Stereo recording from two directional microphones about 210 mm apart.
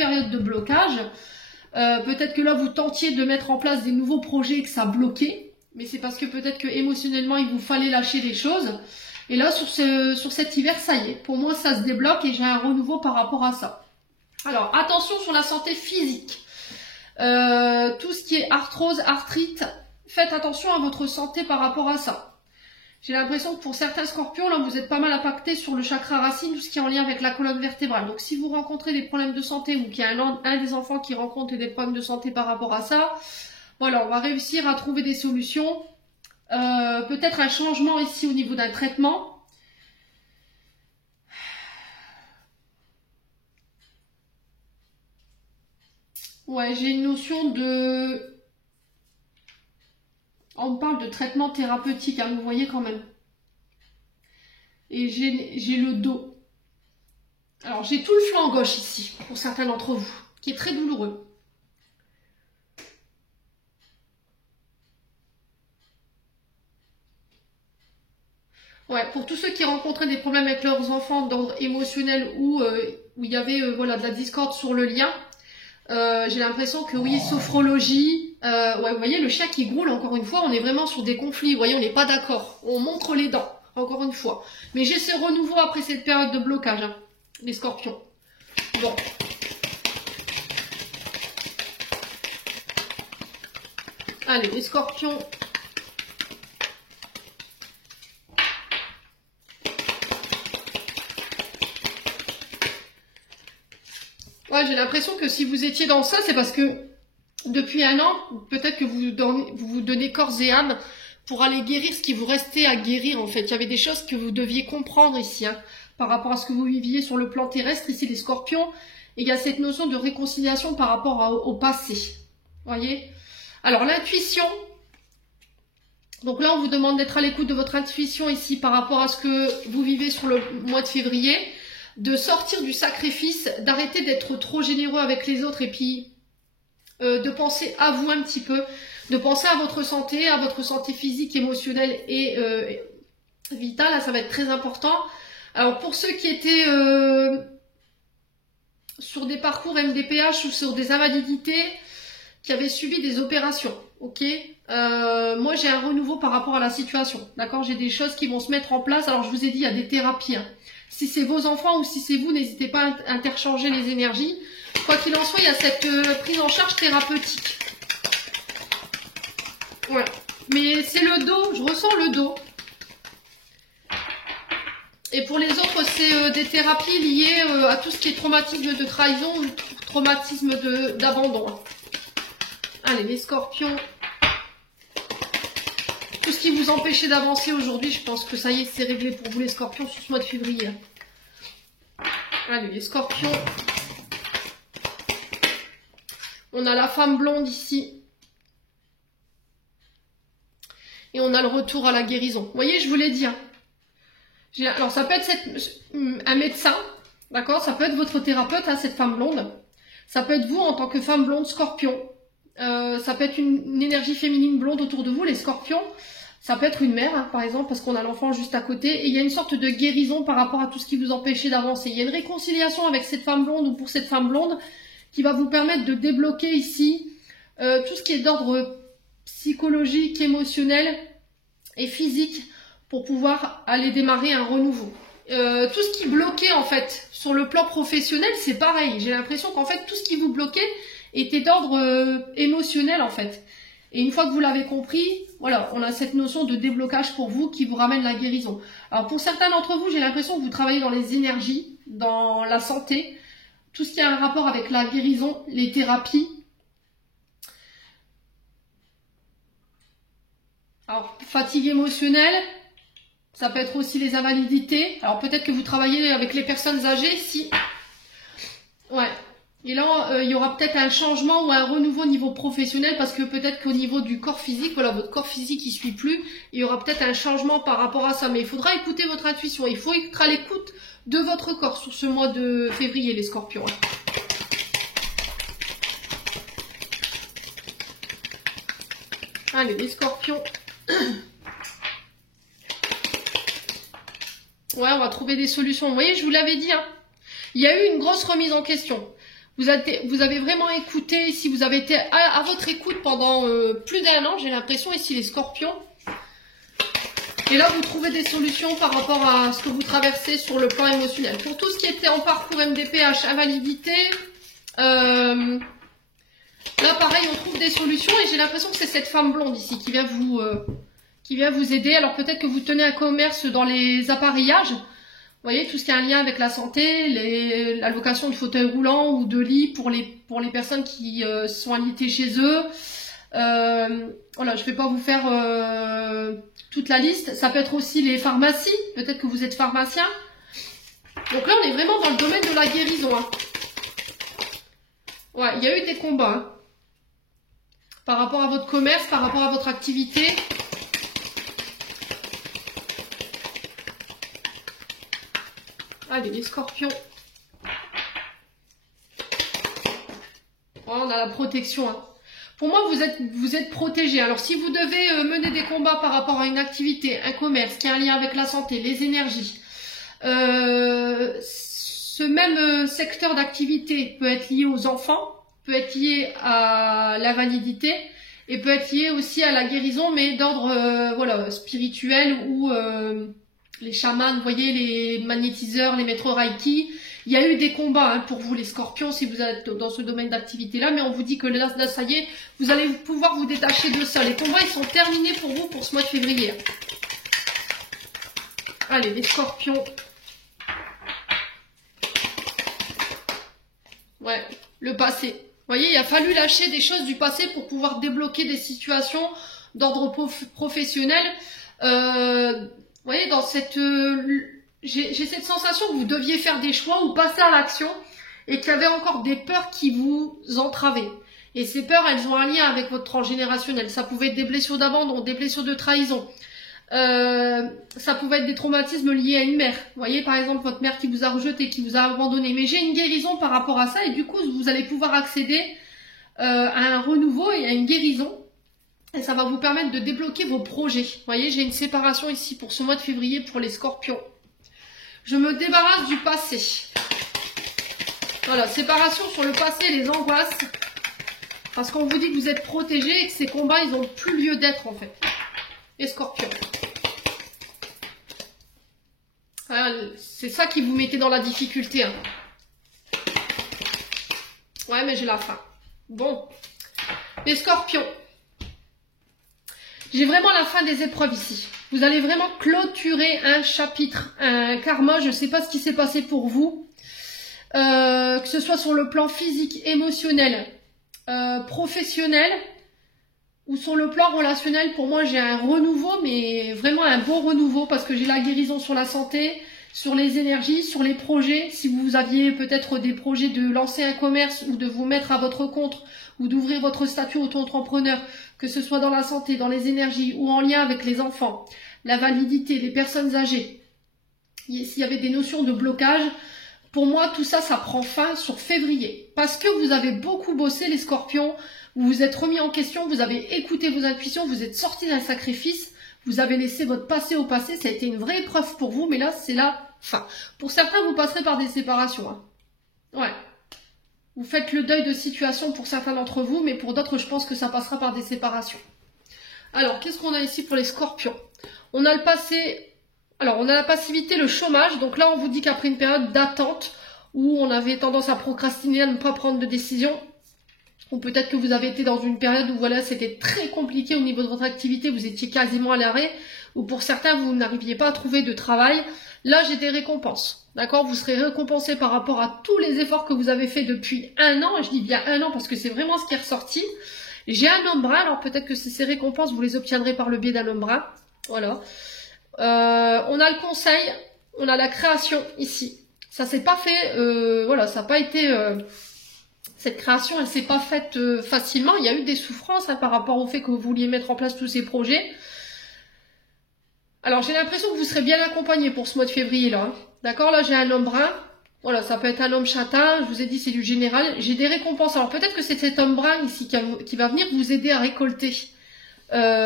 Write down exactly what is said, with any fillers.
période de blocage. Euh, peut-être que là vous tentiez de mettre en place des nouveaux projets et que ça bloquait, mais c'est parce que peut-être que émotionnellement il vous fallait lâcher des choses. Et là sur, ce, sur cet hiver, ça y est, pour moi ça se débloque et j'ai un renouveau par rapport à ça. Alors attention sur la santé physique, euh, tout ce qui est arthrose, arthrite, faites attention à votre santé par rapport à ça. J'ai l'impression que pour certains scorpions, là vous êtes pas mal impacté sur le chakra racine, tout ce qui est en lien avec la colonne vertébrale. Donc si vous rencontrez des problèmes de santé ou qu'il y a un, un des enfants qui rencontre des problèmes de santé par rapport à ça, voilà, on va réussir à trouver des solutions. Euh, peut-être un changement ici au niveau d'un traitement. Ouais, j'ai une notion de... On parle de traitement thérapeutique, hein, vous voyez quand même. Et j'ai le dos. Alors, j'ai tout le flanc gauche ici, pour certains d'entre vous, qui est très douloureux. Ouais, pour tous ceux qui rencontraient des problèmes avec leurs enfants d'ordre émotionnel ou euh, où il y avait euh, voilà, de la discorde sur le lien, euh, j'ai l'impression que oui, sophrologie... Euh, ouais, vous voyez le chien qui groule, encore une fois, on est vraiment sur des conflits, vous voyez, on n'est pas d'accord, on montre les dents, encore une fois. Mais j'ai ce renouveau après cette période de blocage, hein, les scorpions. Bon. Allez, les scorpions. Ouais, j'ai l'impression que si vous étiez dans ça, c'est parce que depuis un an, peut-être que vous, donnez, vous vous donnez corps et âme pour aller guérir ce qui vous restait à guérir en fait. Il y avait des choses que vous deviez comprendre ici, hein, par rapport à ce que vous viviez sur le plan terrestre, ici les scorpions. Et il y a cette notion de réconciliation par rapport à, au passé. Vous voyez? Alors l'intuition. Donc là, on vous demande d'être à l'écoute de votre intuition ici par rapport à ce que vous vivez sur le mois de février. De sortir du sacrifice, d'arrêter d'être trop généreux avec les autres et puis... Euh, de penser à vous un petit peu, de penser à votre santé, à votre santé physique, émotionnelle et euh, vitale, là, ça va être très important. Alors pour ceux qui étaient euh, sur des parcours M D P H ou sur des invalidités, qui avaient subi des opérations, ok, euh, moi j'ai un renouveau par rapport à la situation, d'accord, j'ai des choses qui vont se mettre en place. Alors je vous ai dit, il y a des thérapies, hein. Si c'est vos enfants ou si c'est vous, n'hésitez pas à interchanger les énergies. Quoi qu'il en soit, il y a cette euh, prise en charge thérapeutique. Voilà. Mais c'est le dos, je ressens le dos. Et pour les autres, c'est euh, des thérapies liées euh, à tout ce qui est traumatisme de trahison ou traumatisme d'abandon. Allez, les scorpions. Tout ce qui vous empêchait d'avancer aujourd'hui, je pense que ça y est, c'est réglé pour vous les scorpions sur ce mois de février. Allez, les scorpions. On a la femme blonde ici. Et on a le retour à la guérison. Vous voyez, je vous l'ai dit. Hein. Alors, ça peut être cette, un médecin, d'accord? Ça peut être votre thérapeute, hein, cette femme blonde. Ça peut être vous en tant que femme blonde scorpion. Euh, ça peut être une, une énergie féminine blonde autour de vous, les scorpions. Ça peut être une mère, hein, par exemple, parce qu'on a l'enfant juste à côté. Et il y a une sorte de guérison par rapport à tout ce qui vous empêchait d'avancer. Il y a une réconciliation avec cette femme blonde ou pour cette femme blonde qui va vous permettre de débloquer ici euh, tout ce qui est d'ordre psychologique, émotionnel et physique pour pouvoir aller démarrer un renouveau. Euh, tout ce qui bloquait en fait sur le plan professionnel, c'est pareil. J'ai l'impression qu'en fait tout ce qui vous bloquait était d'ordre euh, émotionnel en fait. Et une fois que vous l'avez compris, voilà, on a cette notion de déblocage pour vous qui vous ramène la guérison. Alors pour certains d'entre vous, j'ai l'impression que vous travaillez dans les énergies, dans la santé, tout ce qui a un rapport avec la guérison, les thérapies. Alors, fatigue émotionnelle, ça peut être aussi les invalidités. Alors, peut-être que vous travaillez avec les personnes âgées, si. Ouais. Et là, euh, il y aura peut-être un changement ou un renouveau au niveau professionnel parce que peut-être qu'au niveau du corps physique, voilà, votre corps physique, il suit plus. Il y aura peut-être un changement par rapport à ça. Mais il faudra écouter votre intuition. Il faut être à l'écoute de votre corps sur ce mois de février, les scorpions. Allez, les scorpions. Ouais, on va trouver des solutions. Vous voyez, je vous l'avais dit, hein. Il y a eu une grosse remise en question. Vous avez, vous avez vraiment écouté, si vous avez été à, à votre écoute pendant euh, plus d'un an, j'ai l'impression, ici les scorpions. Et là, vous trouvez des solutions par rapport à ce que vous traversez sur le plan émotionnel. Pour tout ce qui était en parcours M D P H invalidité, euh, là, pareil, on trouve des solutions. Et j'ai l'impression que c'est cette femme blonde ici qui vient vous, euh, qui vient vous aider. Alors peut-être que vous tenez un commerce dans les appareillages. Vous voyez, tout ce qui a un lien avec la santé, les, la location de fauteuils roulants ou de lits pour les, pour les personnes qui euh, sont alitées chez eux. Euh, voilà, je ne vais pas vous faire euh, toute la liste. Ça peut être aussi les pharmacies. Peut-être que vous êtes pharmacien. Donc là, on est vraiment dans le domaine de la guérison. Hein. Ouais, il y a eu des combats. Hein. Par rapport à votre commerce, par rapport à votre activité. Allez, les scorpions. Oh, on a la protection. Hein. Pour moi, vous êtes, vous êtes protégé. Alors, si vous devez euh, mener des combats par rapport à une activité, un commerce qui a un lien avec la santé, les énergies, euh, ce même euh, secteur d'activité peut être lié aux enfants, peut être lié à l'invalidité et peut être lié aussi à la guérison, mais d'ordre euh, voilà, spirituel ou... Euh, les chamans, vous voyez, les magnétiseurs, les maîtres Reiki. Il y a eu des combats hein, pour vous, les scorpions, si vous êtes dans ce domaine d'activité-là. Mais on vous dit que là, là, ça y est, vous allez pouvoir vous détacher de ça. Les combats, ils sont terminés pour vous pour ce mois de février. Allez, les scorpions. Ouais, le passé. Vous voyez, il a fallu lâcher des choses du passé pour pouvoir débloquer des situations d'ordre prof professionnel. Euh... Vous voyez, dans cette, euh, j'ai cette sensation que vous deviez faire des choix ou passer à l'action et qu'il y avait encore des peurs qui vous entravaient. Et ces peurs, elles ont un lien avec votre transgénérationnel. Ça pouvait être des blessures d'abandon, des blessures de trahison. Euh, ça pouvait être des traumatismes liés à une mère. Vous voyez, par exemple, votre mère qui vous a rejeté, qui vous a abandonné. Mais j'ai une guérison par rapport à ça et du coup, vous allez pouvoir accéder euh, à un renouveau et à une guérison. Et ça va vous permettre de débloquer vos projets. Vous voyez, j'ai une séparation ici pour ce mois de février pour les scorpions. Je me débarrasse du passé. Voilà, séparation sur le passé, les angoisses. Parce qu'on vous dit que vous êtes protégés et que ces combats, ils n'ont plus lieu d'être en fait. Les scorpions. C'est ça qui vous mettez dans la difficulté. Hein. Ouais, mais j'ai la faim. Bon. Les scorpions. J'ai vraiment la fin des épreuves ici. Vous allez vraiment clôturer un chapitre, un karma. Je ne sais pas ce qui s'est passé pour vous. Euh, que ce soit sur le plan physique, émotionnel, euh, professionnel ou sur le plan relationnel. Pour moi, j'ai un renouveau, mais vraiment un beau renouveau parce que j'ai la guérison sur la santé, sur les énergies, sur les projets. Si vous aviez peut-être des projets de lancer un commerce ou de vous mettre à votre compte ou d'ouvrir votre statut auto-entrepreneur, que ce soit dans la santé, dans les énergies ou en lien avec les enfants, la validité, les personnes âgées, s'il y avait des notions de blocage, pour moi, tout ça, ça prend fin sur février. Parce que vous avez beaucoup bossé, les scorpions, vous vous êtes remis en question, vous avez écouté vos intuitions, vous êtes sortis d'un sacrifice, vous avez laissé votre passé au passé, ça a été une vraie épreuve pour vous, mais là, c'est la fin. Pour certains, vous passerez par des séparations. Hein. Ouais. Vous faites le deuil de situation pour certains d'entre vous, mais pour d'autres, je pense que ça passera par des séparations. Alors, qu'est-ce qu'on a ici pour les scorpions? On a le passé, alors on a la passivité, le chômage. Donc là, on vous dit qu'après une période d'attente, où on avait tendance à procrastiner, à ne pas prendre de décision, ou peut-être que vous avez été dans une période où voilà, c'était très compliqué au niveau de votre activité, vous étiez quasiment à l'arrêt, ou pour certains, vous n'arriviez pas à trouver de travail. Là, j'ai des récompenses. D'accord, vous serez récompensé par rapport à tous les efforts que vous avez fait depuis un an. Et je dis bien un an parce que c'est vraiment ce qui est ressorti. J'ai un homme brun, alors peut-être que ces récompenses, vous les obtiendrez par le biais d'un homme brun. Voilà. Euh, on a le conseil, on a la création ici. Ça s'est pas fait, euh, voilà, ça n'a pas été... Euh, cette création, elle s'est pas faite euh, facilement. Il y a eu des souffrances hein, par rapport au fait que vous vouliez mettre en place tous ces projets. Alors, j'ai l'impression que vous serez bien accompagné pour ce mois de février-là. Hein. D'accord, là, j'ai un homme brun. Voilà, ça peut être un homme châtain. Je vous ai dit, c'est du général. J'ai des récompenses. Alors, peut-être que c'est cet homme brun ici qui, a, qui va venir vous aider à récolter. Euh,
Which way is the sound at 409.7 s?
45° left (ahead or behind).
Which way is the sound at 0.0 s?
50° left (ahead or behind).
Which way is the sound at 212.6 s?
45° left (ahead or behind).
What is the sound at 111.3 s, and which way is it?
A woman's voice, 35° left (ahead or behind).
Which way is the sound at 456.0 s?
35° left (ahead or behind).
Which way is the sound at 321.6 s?
50° left (ahead or behind).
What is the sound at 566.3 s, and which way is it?
A woman's voice, 45° left (ahead or behind).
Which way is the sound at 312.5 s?
35° left (ahead or behind).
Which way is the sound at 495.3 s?
45° left (ahead or behind).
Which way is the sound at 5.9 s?
50° left (ahead or behind).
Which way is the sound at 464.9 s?
40° left (ahead or behind).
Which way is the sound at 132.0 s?
45° left (ahead or behind).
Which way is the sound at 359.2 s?
35° left (ahead or behind).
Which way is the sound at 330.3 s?
50° left (ahead or behind).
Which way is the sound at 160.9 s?
45° left (ahead or behind).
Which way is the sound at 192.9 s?
35° left (ahead or behind).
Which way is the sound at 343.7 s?
35° left (ahead or behind).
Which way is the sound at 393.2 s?
45° left (ahead or behind).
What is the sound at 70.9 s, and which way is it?
Speech, 45° left (ahead or behind).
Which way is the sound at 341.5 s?
45° left (ahead or behind).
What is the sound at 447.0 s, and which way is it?
Tap, 35° left (ahead or behind).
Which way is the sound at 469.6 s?
50° left (ahead or behind).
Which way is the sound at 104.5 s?
40° left (ahead or behind).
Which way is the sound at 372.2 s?
50° left (ahead or behind).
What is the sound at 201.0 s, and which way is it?
Speech, 45° left (ahead or behind).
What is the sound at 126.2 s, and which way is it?
A woman's voice, 45° left (ahead or behind).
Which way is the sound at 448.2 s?
45° left (ahead or behind).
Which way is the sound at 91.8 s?
35° left (ahead or behind).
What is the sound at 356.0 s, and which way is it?
Speech, 50° left (ahead or behind).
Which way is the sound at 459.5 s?
45° left (ahead or behind).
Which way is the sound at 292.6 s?
35° left (ahead or behind).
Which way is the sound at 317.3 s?
35° left (ahead or behind).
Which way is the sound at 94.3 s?
40° left (ahead or behind).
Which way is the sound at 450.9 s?
35° left (ahead or behind).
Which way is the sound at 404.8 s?
45° left (ahead or behind).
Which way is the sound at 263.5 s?
45° left (ahead or behind).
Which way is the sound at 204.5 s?
45° left (ahead or behind).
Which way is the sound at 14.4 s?
45° left (ahead or behind).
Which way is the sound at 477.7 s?
45° left (ahead or behind).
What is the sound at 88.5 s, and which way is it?
Tap, 35° left (ahead or behind).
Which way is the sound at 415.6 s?
45° left (ahead or behind).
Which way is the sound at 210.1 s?
45° left (ahead or behind).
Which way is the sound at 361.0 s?
50° left (ahead or behind).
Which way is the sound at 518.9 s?
45° left (ahead or behind).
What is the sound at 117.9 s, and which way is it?
A woman's voice, 45° left (ahead or behind).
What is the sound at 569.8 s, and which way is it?
A woman's voice, 45° left (ahead or behind).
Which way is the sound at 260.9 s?
45° left (ahead or behind).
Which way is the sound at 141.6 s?
50° left (ahead or behind).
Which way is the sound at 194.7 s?
35° left (ahead or behind).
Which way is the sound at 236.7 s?
45° left (ahead or behind).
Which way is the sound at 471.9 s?
45° left (ahead or behind).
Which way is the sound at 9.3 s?
45° left (ahead or behind).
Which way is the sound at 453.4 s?
45° left (ahead or behind).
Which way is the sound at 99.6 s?
35° left (ahead or behind).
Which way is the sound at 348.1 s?
45° left (ahead or behind).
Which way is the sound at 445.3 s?
45° left (ahead or behind).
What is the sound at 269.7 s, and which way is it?
A man's voice, 45° left (ahead or behind).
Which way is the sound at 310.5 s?
40° left (ahead or behind).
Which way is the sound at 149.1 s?
45° left (ahead or behind).